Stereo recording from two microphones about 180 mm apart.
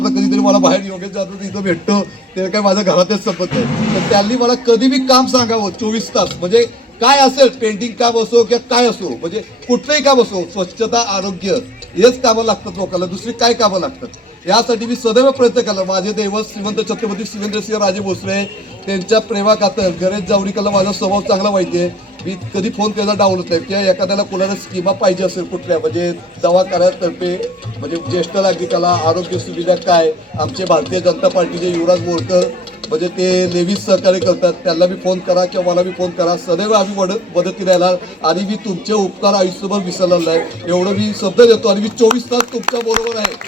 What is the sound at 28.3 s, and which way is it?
A man's voice, 25° left (ahead or behind).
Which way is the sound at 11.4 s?
25° left (ahead or behind).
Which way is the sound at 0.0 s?
30° left (ahead or behind).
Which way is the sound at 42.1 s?
40° right (ahead or behind).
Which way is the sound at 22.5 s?
40° left (ahead or behind).